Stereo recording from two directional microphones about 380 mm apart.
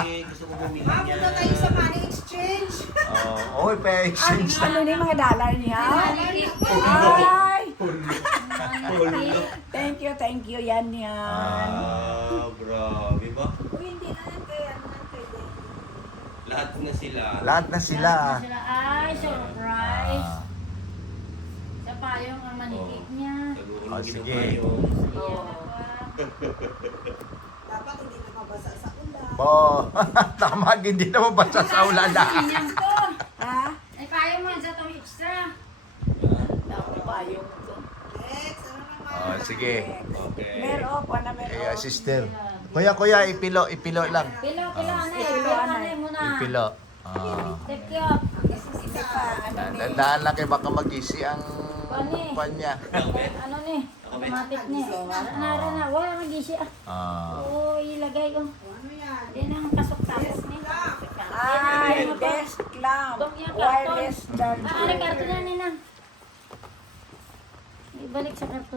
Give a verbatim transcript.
gusto mo bumili niya. Muna tayo sa money exchange. Oo, oh, pa-exchange na. Ano na yung mga dollar niya? Ay! Thank you, thank you. Yan yan. Ah, grabe ba? Uy, hindi na yan kaya naman pwede. Lahat na sila. Lahat na sila. Lahat na sila. Ay, surprise. Ah. Sa payong ang manikik niya. Oh, sige. Oh. Dapat hindi na mabasa sa ulan. Oo. Tama, hindi na mabasa sa ulan. Ha? Ay, payong mo sa itong extra. Dami payong to. Next, ano naman? Oh, sige. Okay. Meron po na meron. Eh, sister. Kuya, kuya, ipilo, ipilo lang. Pilo, pilo, ano eh. Ipilo, ano eh muna. Ipilo. Tip yop. Dandaan lang kayo, baka mag-isi ang pan niya. Ano ni? Automatic ni. Nara na, wala mag-isi ah. Oo, ilagay ko. Yan ang pasok-tapos ni. Ay, best clam. Wireless charger. Ah, ano karton na nina? Ibalik sa karton.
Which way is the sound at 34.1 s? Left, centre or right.
Right.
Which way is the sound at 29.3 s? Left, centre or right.
Centre.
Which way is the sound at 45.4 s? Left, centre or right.
Centre.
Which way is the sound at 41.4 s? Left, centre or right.
Centre.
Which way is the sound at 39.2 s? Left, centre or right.
Centre.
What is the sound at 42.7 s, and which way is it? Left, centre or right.
A man's voice, centre.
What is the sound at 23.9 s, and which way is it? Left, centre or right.
A man's voice, centre.